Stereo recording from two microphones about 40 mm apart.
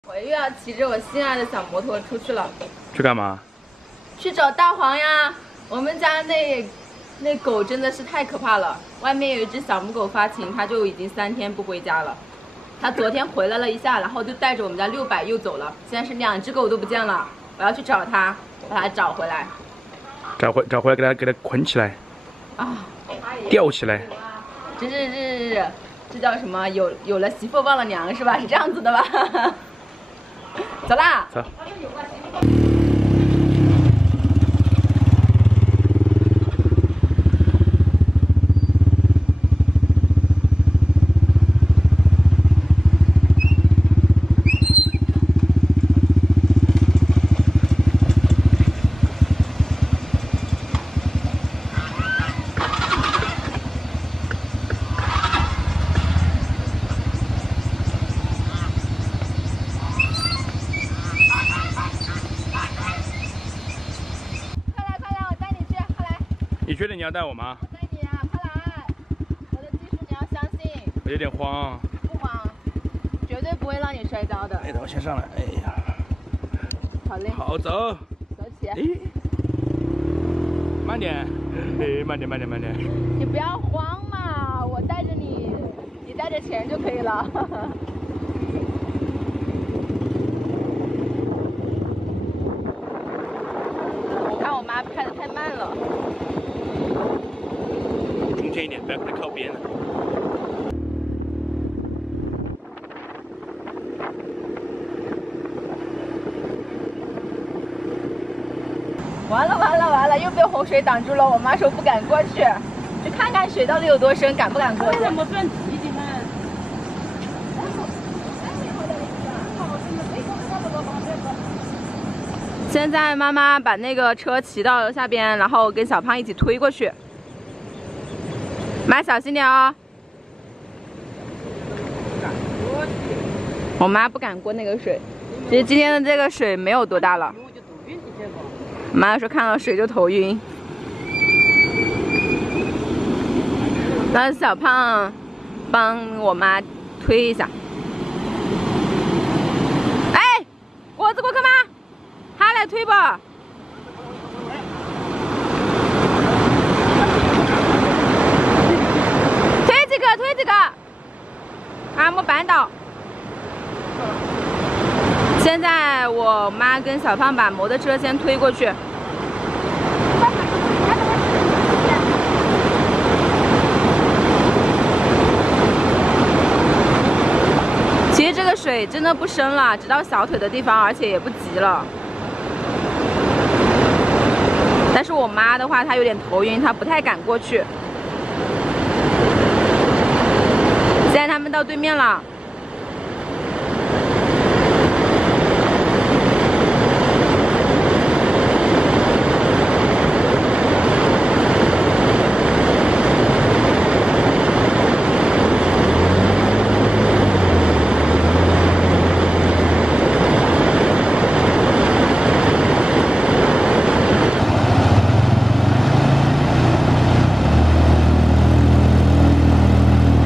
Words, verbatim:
我又要骑着我心爱的小摩托出去了。去干嘛？去找大黄呀！我们家那那狗真的是太可怕了。外面有一只小母狗发情，它就已经三天不回家了。它昨天回来了一下，然后就带着我们家六百又走了。现在是两只狗都不见了，我要去找它，把它找回来。找回找回来，给它给它捆起来。啊！吊起来。这是这是这叫什么？有有了媳妇忘了娘是吧？是这样子的吧？走啦！走。你确定你要带我吗？带你啊，快来！我的技术你要相信。我有点慌。不慌，绝对不会让你摔跤的。哎，等我先上来。哎呀，好嘞。好，走。走起。哎，慢点。哎，慢点，慢点，慢点。你不要慌嘛，我带着你，你带着钱就可以了。我看我妈开得太慢了。中间一点，不要跟它靠边了。完了完了完了，又被洪水挡住了。我妈说不敢过去，去看看水到底有多深，敢不敢过去？我算急的呢。现在妈妈把那个车骑到下边，然后跟小胖一起推过去。妈，小心点哦！我妈不敢过那个水。其实今天的这个水没有多大了。妈说看到水就头晕。让小胖帮我妈推一下。哎，果子过去吗？他来推吧。推这个，推这个，啊，没绊倒。现在我妈跟小胖把摩托车先推过去。其实这个水真的不深了，直到小腿的地方，而且也不急了。但是我妈的话，她有点头晕，她不太敢过去。现在他们到对面了。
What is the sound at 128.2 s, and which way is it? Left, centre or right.
Waves, left.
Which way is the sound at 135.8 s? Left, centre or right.
Centre.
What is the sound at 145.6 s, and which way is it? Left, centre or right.
Vehicle, centre.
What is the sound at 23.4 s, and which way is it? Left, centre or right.
Speech, centre.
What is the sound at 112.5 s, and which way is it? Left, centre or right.
Vehicle, right.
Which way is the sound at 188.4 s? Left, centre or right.
Right.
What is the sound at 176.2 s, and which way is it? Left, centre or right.
Train, right.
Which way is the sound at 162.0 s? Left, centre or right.
Centre.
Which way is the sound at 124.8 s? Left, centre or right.
Centre.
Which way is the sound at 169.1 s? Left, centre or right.
Right.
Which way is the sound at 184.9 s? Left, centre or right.
Centre.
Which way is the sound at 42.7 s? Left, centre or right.
Left.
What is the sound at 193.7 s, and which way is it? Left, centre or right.
Vehicle, right.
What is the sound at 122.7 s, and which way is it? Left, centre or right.
Speech, centre.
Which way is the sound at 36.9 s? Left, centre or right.
Centre.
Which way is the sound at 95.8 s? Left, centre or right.
Left.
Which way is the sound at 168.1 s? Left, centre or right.
Centre.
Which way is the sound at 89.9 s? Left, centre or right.
Centre.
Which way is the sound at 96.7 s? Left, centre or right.
Centre.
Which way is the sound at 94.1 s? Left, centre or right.
Left.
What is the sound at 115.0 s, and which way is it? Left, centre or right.
Vehicle, centre.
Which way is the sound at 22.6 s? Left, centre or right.
Centre.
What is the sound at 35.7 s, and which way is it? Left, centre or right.
Vehicle, left.